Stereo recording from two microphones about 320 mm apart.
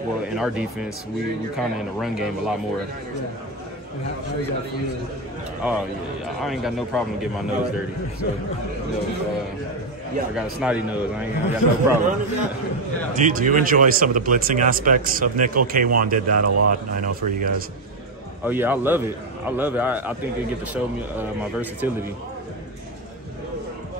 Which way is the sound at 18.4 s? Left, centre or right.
Centre.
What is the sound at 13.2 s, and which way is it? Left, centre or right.
Speech, right.